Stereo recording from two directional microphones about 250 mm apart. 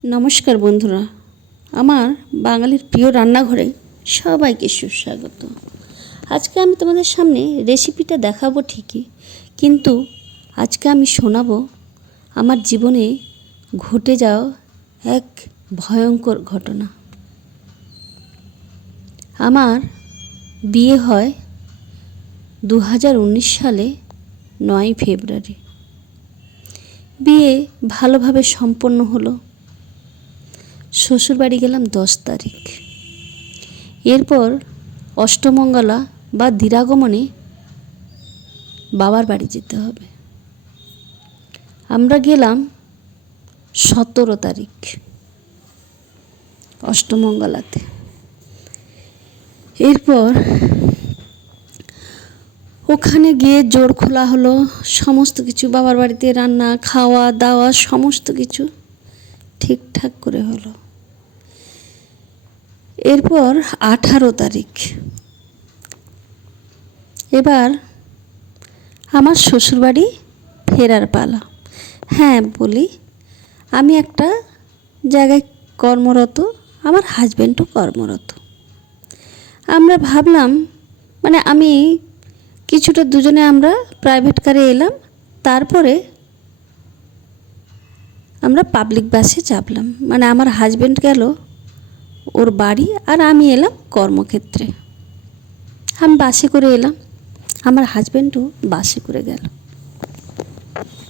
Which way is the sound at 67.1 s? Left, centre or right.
Right.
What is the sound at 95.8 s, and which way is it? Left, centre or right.
A woman's voice, right.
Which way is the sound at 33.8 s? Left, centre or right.
Right.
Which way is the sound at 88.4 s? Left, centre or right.
Right.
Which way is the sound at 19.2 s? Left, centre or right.
Right.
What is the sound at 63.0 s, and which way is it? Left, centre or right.
A woman's voice, right.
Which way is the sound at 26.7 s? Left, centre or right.
Right.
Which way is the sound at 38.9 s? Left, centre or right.
Right.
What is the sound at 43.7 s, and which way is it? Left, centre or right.
Speech, right.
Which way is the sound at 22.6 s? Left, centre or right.
Right.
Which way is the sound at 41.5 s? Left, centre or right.
Right.